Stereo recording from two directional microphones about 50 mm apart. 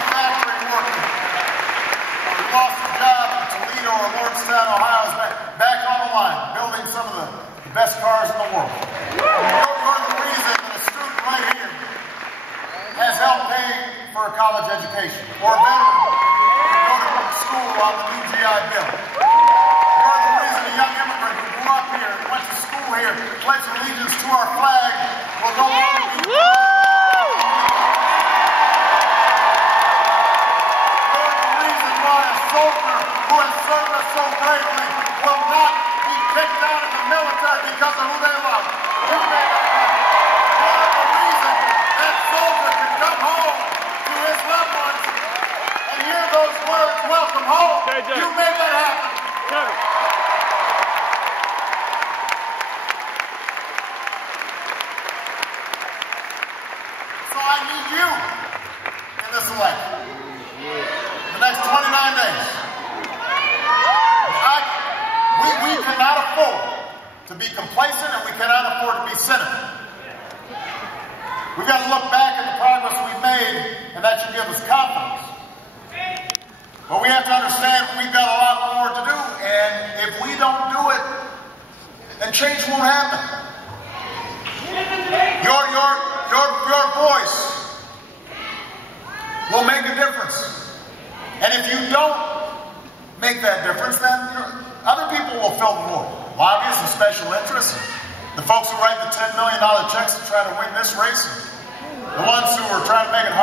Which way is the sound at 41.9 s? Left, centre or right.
Left.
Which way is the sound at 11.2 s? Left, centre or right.
Left.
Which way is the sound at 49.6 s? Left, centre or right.
Right.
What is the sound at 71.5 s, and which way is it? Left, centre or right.
A man's voice, left.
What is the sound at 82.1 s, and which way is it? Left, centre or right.
A man's voice, left.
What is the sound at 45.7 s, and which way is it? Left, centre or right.
Applause, left.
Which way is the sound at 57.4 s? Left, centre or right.
Left.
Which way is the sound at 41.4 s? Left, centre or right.
Left.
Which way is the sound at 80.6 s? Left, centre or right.
Left.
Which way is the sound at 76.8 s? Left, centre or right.
Left.